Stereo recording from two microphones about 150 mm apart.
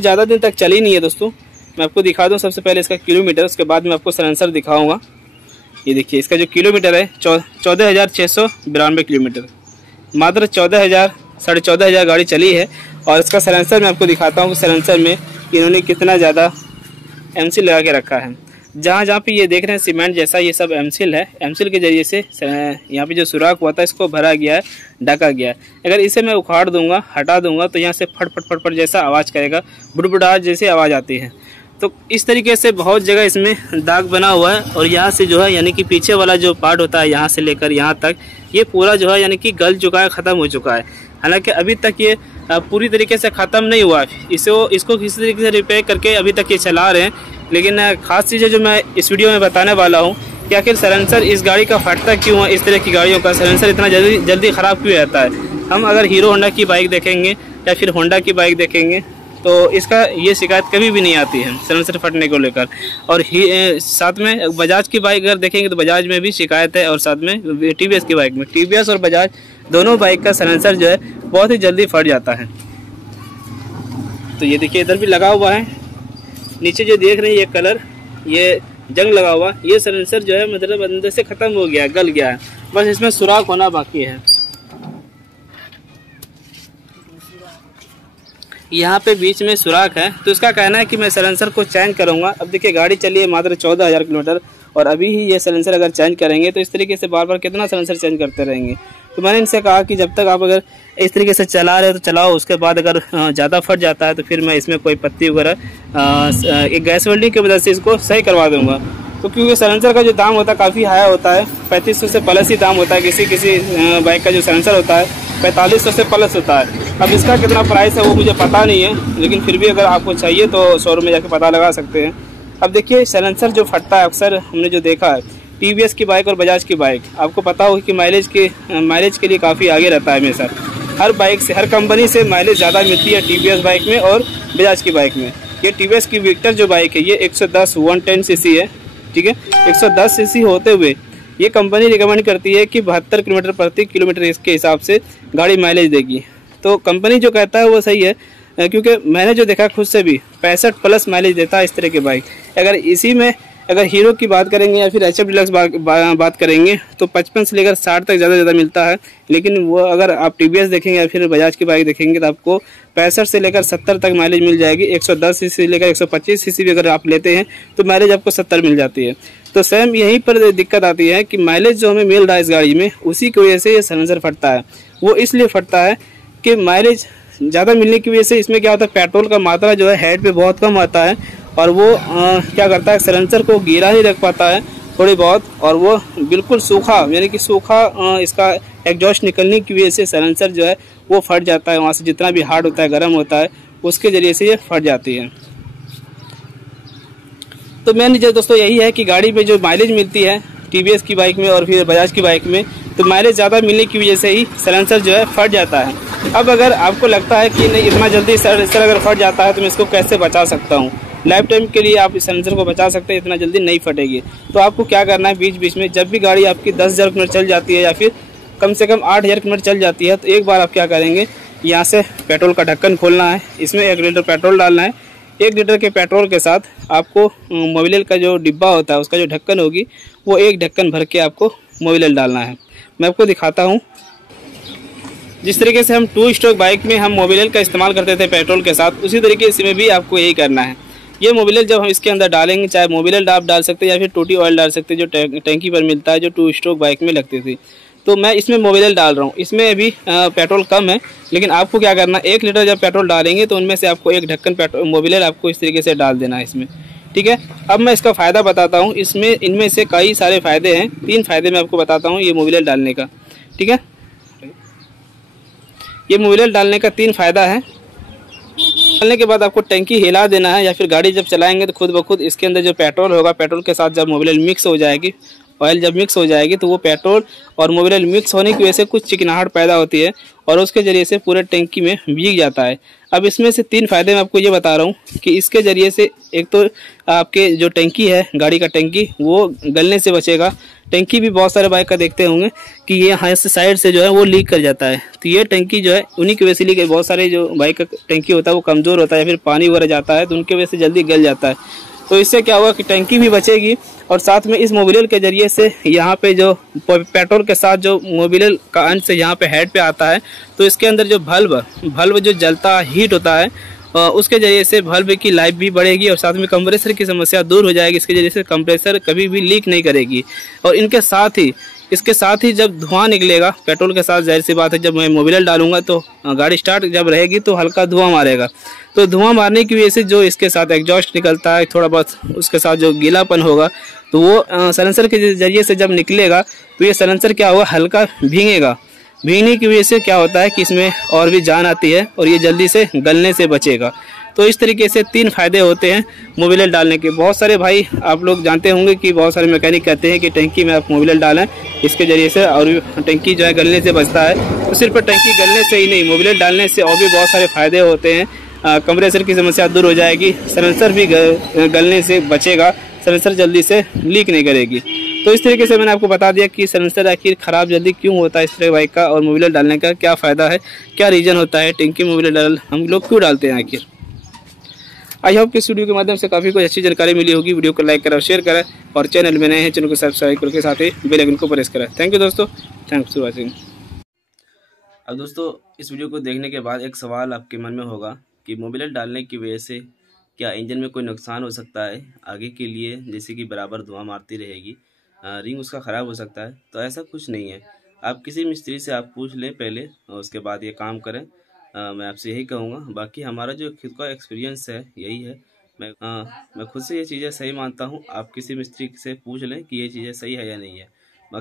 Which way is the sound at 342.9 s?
Centre (ahead or behind).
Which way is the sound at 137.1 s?
10° right (ahead or behind).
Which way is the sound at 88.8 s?
15° right (ahead or behind).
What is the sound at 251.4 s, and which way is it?
Speech, 5° right (ahead or behind).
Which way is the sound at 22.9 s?
10° right (ahead or behind).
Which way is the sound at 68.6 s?
25° right (ahead or behind).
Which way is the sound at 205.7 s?
10° right (ahead or behind).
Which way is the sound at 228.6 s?
10° right (ahead or behind).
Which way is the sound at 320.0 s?
10° right (ahead or behind).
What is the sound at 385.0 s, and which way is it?
Speech, 15° right (ahead or behind).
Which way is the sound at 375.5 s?
20° right (ahead or behind).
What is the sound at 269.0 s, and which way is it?
Speech, centre (ahead or behind).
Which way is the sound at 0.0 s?
15° right (ahead or behind).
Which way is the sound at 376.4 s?
10° right (ahead or behind).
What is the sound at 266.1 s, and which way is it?
Speech, centre (ahead or behind).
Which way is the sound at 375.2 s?
Centre (ahead or behind).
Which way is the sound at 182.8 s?
15° right (ahead or behind).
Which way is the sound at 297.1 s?
10° right (ahead or behind).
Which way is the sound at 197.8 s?
10° right (ahead or behind).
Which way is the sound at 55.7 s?
15° right (ahead or behind).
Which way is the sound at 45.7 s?
Centre (ahead or behind).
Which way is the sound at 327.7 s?
5° right (ahead or behind).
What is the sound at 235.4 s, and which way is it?
Speech, centre (ahead or behind).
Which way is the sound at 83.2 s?
30° right (ahead or behind).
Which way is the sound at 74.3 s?
Centre (ahead or behind).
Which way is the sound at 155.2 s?
10° right (ahead or behind).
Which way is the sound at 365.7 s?
5° right (ahead or behind).